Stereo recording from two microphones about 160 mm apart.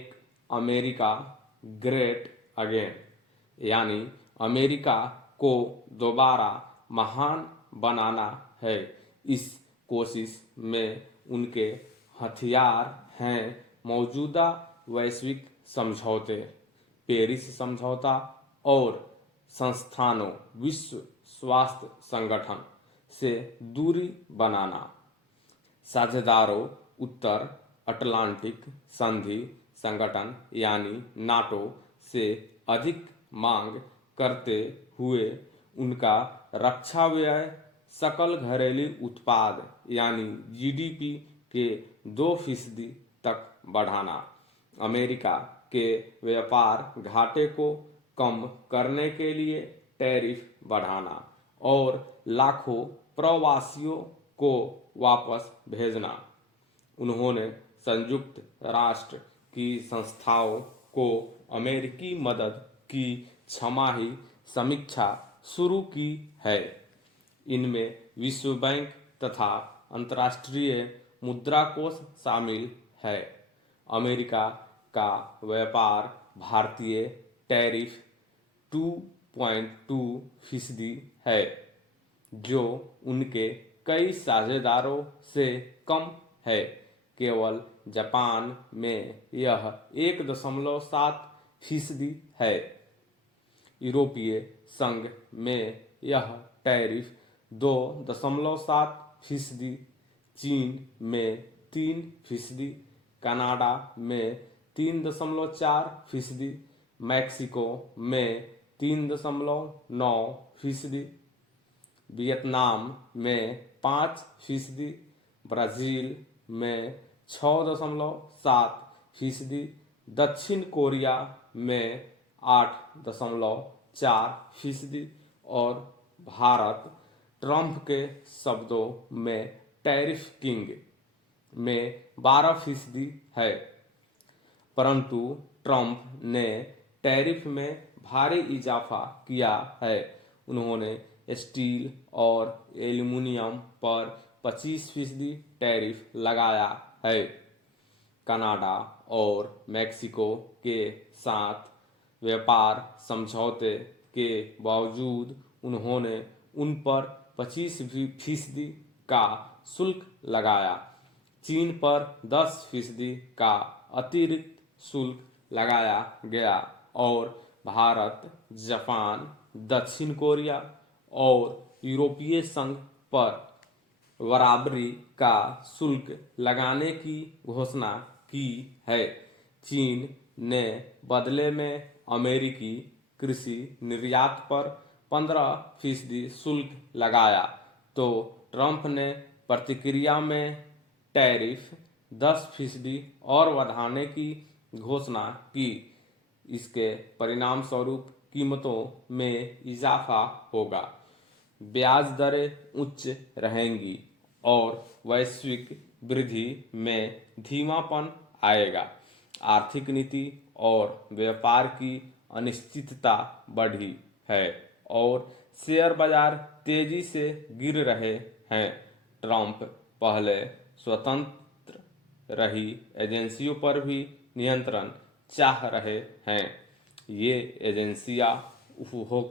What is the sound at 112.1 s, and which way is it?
Speech, 35° left (ahead or behind).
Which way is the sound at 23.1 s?
35° left (ahead or behind).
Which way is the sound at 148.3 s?
35° left (ahead or behind).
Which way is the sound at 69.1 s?
35° left (ahead or behind).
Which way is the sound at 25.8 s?
35° left (ahead or behind).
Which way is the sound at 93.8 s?
35° left (ahead or behind).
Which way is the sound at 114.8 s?
35° left (ahead or behind).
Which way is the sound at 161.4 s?
35° left (ahead or behind).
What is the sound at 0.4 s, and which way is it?
Speech, 35° left (ahead or behind).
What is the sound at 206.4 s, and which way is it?
Speech, 35° left (ahead or behind).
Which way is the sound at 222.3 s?
35° left (ahead or behind).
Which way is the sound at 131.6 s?
30° left (ahead or behind).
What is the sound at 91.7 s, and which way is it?
Speech, 30° left (ahead or behind).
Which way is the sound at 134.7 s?
30° left (ahead or behind).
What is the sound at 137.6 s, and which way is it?
Speech, 40° left (ahead or behind).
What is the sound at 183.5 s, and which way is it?
Speech, 35° left (ahead or behind).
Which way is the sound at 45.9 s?
40° left (ahead or behind).